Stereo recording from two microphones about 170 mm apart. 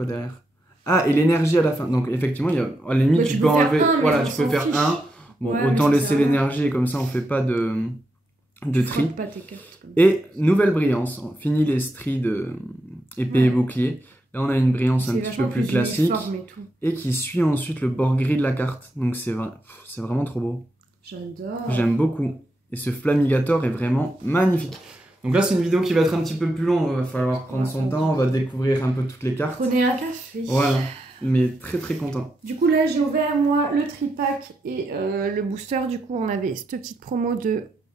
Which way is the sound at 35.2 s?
55° right (ahead or behind).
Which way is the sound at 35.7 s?
40° right (ahead or behind).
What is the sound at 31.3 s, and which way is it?
Speech, 10° left (ahead or behind).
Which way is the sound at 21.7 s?
10° left (ahead or behind).